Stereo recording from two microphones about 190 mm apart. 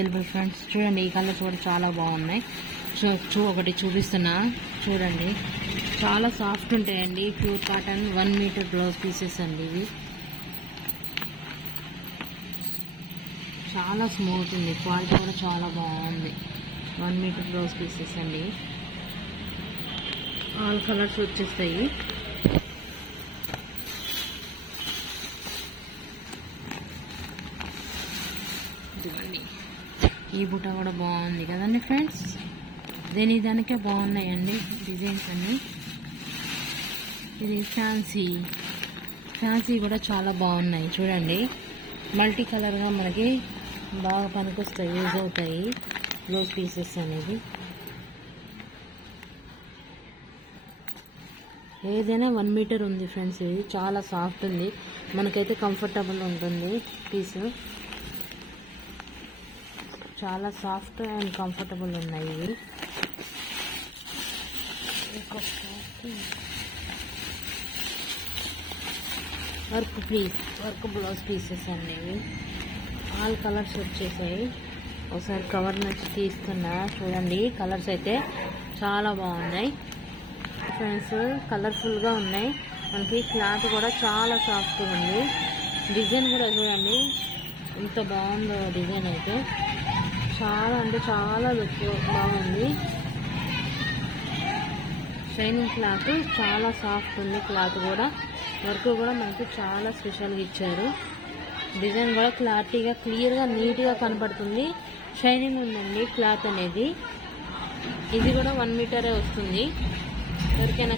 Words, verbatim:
Friends చూడండి, ఈ colours కూడా చాలా బాగున్నాయి. చూ చూ ఒకటి చూపిస్తున్నా చూడండి, చాలా సాఫ్ట్ ఉంటాయండి. Pure cotton one metre blouse pieces అండి. ఇవి చాలా స్మూత్ ఉంది, క్వాలిటీ కూడా చాలా బాగుంది. వన్ మీటర్ బ్లౌజ్ పీసెస్ అండి. ఆల్ కలర్స్ వచ్చేస్తాయి. ఈ బుట్ట కూడా బాగుంది కదండి ఫ్రెండ్స్. దేని దానికే బాగున్నాయండి డిజైన్స్ అన్నీ. ఇది ఫ్యాన్సీ ఫ్యాన్సీ కూడా చాలా బాగున్నాయి చూడండి. మల్టీ కలర్గా మనకి బాగా పనికొస్తాయి, యూజ్ అవుతాయి బ్లౌజ్ పీసెస్ అనేది. ఏదైనా వన్ మీటర్ ఉంది ఫ్రెండ్స్. ఇది చాలా సాఫ్ట్ ఉంది, మనకైతే కంఫర్టబుల్ ఉంటుంది పీసు. చాలా సాఫ్ట్ అండ్ కంఫర్టబుల్ ఉన్నాయి ఇవి. Work piece work blouse pieces అనేవి ఆల్ కలర్స్ వచ్చేసాయి. ఒకసారి కవర్ నుంచి తీస్తున్నా చూడండి. కలర్స్ అయితే చాలా బాగున్నాయి ఫ్రెండ్స్, కలర్ఫుల్గా ఉన్నాయి. మనకి క్లాత్ కూడా చాలా సాఫ్ట్గా ఉంది. డిజైన్ కూడా చూడండి ఎంత బాగుందో. డిజైన్ అయితే చాలా అంటే చాలా లుక్ బాగుంది. షైనింగ్ క్లాత్ చాలా సాఫ్ట్ ఉంది. క్లాత్ కూడా వర్క్ కూడా మనకి చాలా స్పెషల్గా ఇచ్చారు. డిజైన్ కూడా క్లారిటీగా క్లియర్గా నీట్గా కనపడుతుంది. షైనింగ్ ఉందండి క్లాత్ అనేది. ఇది కూడా వన్ మీటరే వస్తుంది. ఎవరికైనా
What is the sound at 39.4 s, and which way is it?
Speech, 50° right (ahead or behind).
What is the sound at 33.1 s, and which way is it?
Speech, 65° right (ahead or behind).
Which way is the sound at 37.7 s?
60° right (ahead or behind).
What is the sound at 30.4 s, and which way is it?
Speech, 65° right (ahead or behind).